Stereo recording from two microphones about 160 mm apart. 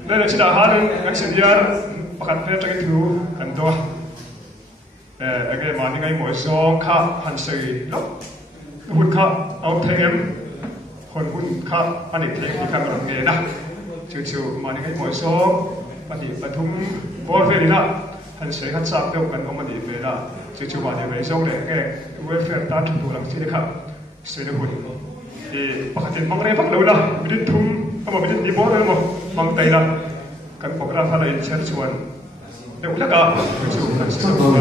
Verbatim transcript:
đây là chỉ đạo hắn các sinh viênประกันเพชรจะถือกันตัวเออไอ้มานี่ไงหมวยซองข้าพันสี่ลบหุ่นข้าเอาเทมคนหุ่นข้าอันนี้เทมที่ข้างหลังเงี้ยนะชิวๆมานี่ไงหมวยซองปฏิปทุมบอลเฟรนี่ละพันสี่ขัดซับเดียวกันเอามาดีเลยละชิวๆมาเนี่ยไม่ซองเลยแกเวฟเฟรตัดถูกหลังที่นะครับเสียหุ่นที่ปกติบางเรื่องพักเลยละไม่ได้ทุ่มเอามาไม่ได้ดีบอลเลยมั้งบางแต่ละกันปกติอะไรเชิญชวนเดี๋ยวแล้วก็ชิวๆ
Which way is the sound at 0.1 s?
35° right (ahead or behind).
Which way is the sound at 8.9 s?
35° right (ahead or behind).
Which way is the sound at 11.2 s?
30° right (ahead or behind).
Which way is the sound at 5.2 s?
30° right (ahead or behind).